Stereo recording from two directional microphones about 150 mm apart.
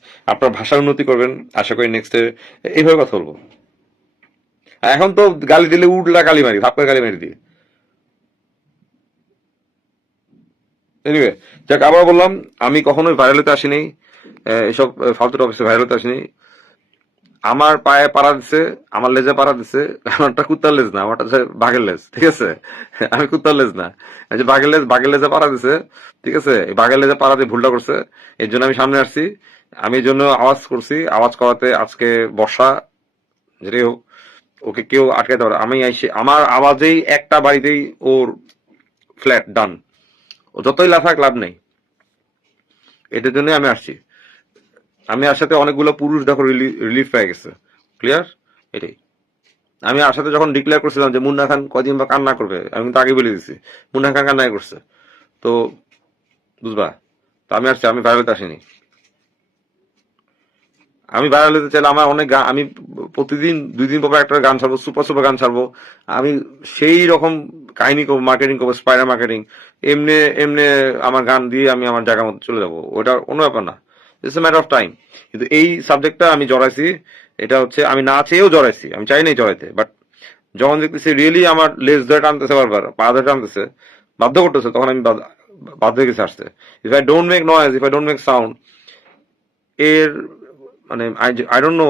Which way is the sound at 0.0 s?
Centre (ahead or behind).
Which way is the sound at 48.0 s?
10° left (ahead or behind).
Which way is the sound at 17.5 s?
5° left (ahead or behind).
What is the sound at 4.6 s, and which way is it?
A man's voice, 5° left (ahead or behind).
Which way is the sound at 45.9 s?
15° left (ahead or behind).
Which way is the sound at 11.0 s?
5° left (ahead or behind).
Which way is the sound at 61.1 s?
10° left (ahead or behind).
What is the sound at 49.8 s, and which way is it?
A man's voice, 10° left (ahead or behind).